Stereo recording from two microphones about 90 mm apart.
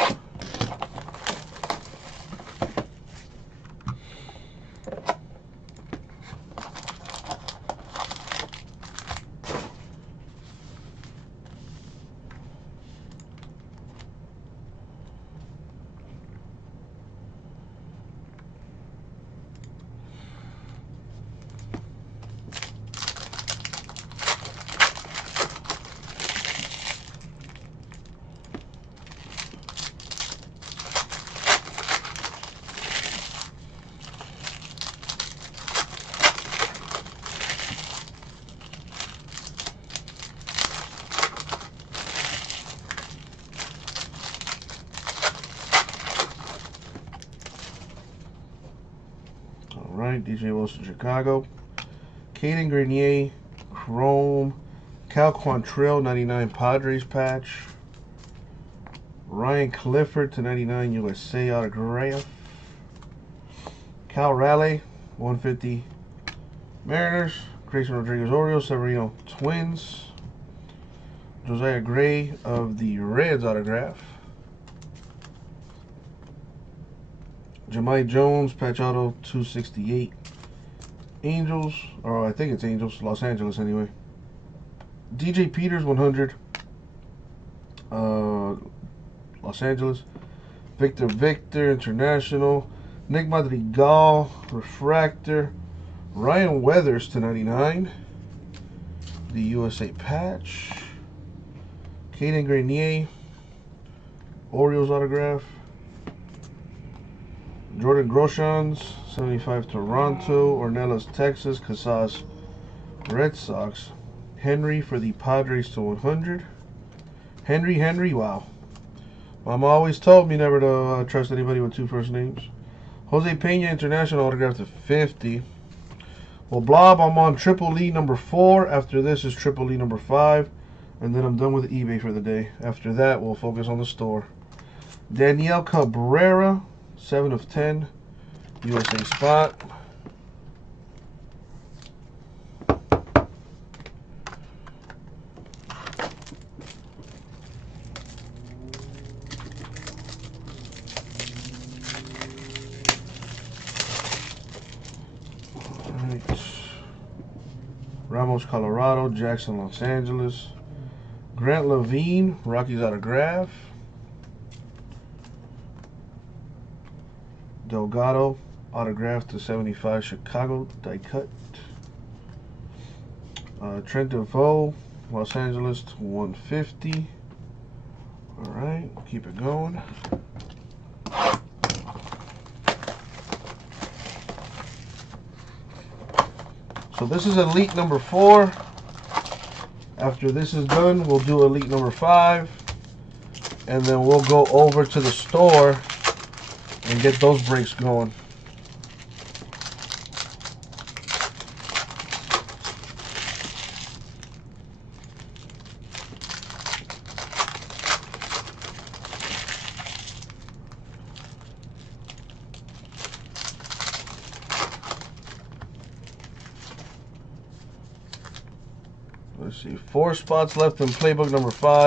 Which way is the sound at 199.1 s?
5° right (ahead or behind).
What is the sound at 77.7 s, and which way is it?
Speech, 5° left (ahead or behind).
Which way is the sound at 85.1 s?
5° left (ahead or behind).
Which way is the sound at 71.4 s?
Centre (ahead or behind).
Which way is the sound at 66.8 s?
Centre (ahead or behind).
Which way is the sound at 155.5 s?
Centre (ahead or behind).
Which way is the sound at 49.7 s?
5° left (ahead or behind).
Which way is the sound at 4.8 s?
10° right (ahead or behind).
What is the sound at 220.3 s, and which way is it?
Speech, 10° left (ahead or behind).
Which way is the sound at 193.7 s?
5° right (ahead or behind).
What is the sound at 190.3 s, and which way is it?
Speech, 10° left (ahead or behind).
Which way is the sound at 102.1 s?
5° left (ahead or behind).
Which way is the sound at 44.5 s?
5° right (ahead or behind).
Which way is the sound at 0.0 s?
5° right (ahead or behind).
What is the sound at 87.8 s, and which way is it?
Speech, centre (ahead or behind).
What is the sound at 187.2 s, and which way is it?
Speech, 5° left (ahead or behind).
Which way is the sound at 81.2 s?
Centre (ahead or behind).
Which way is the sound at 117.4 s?
5° left (ahead or behind).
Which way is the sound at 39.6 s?
5° right (ahead or behind).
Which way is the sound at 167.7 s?
5° left (ahead or behind).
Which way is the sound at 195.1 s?
10° left (ahead or behind).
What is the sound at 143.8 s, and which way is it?
Computer keyboard, 5° right (ahead or behind).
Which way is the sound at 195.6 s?
Centre (ahead or behind).